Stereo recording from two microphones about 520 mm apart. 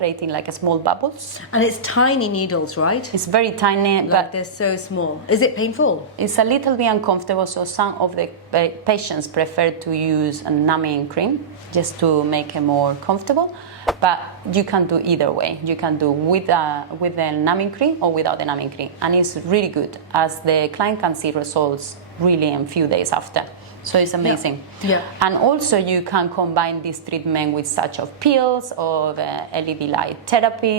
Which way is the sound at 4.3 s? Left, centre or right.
Left.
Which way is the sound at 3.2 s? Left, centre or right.
Right.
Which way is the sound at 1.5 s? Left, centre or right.
Left.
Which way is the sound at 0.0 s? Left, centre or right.
Right.